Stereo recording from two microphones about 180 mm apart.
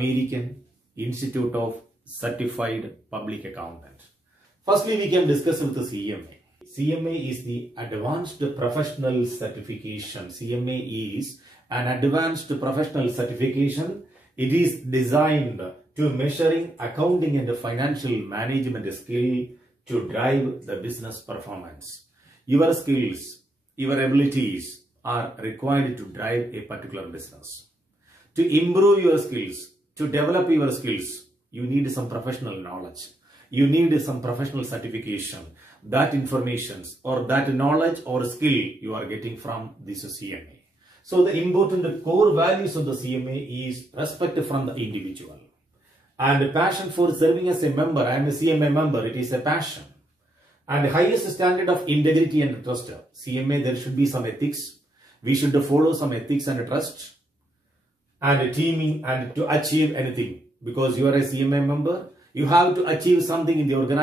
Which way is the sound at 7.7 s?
25° right (ahead or behind).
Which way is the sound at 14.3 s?
10° right (ahead or behind).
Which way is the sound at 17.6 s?
25° right (ahead or behind).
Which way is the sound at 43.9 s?
25° right (ahead or behind).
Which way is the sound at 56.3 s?
20° right (ahead or behind).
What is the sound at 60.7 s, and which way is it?
Speech, 20° right (ahead or behind).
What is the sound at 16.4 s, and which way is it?
Speech, 15° right (ahead or behind).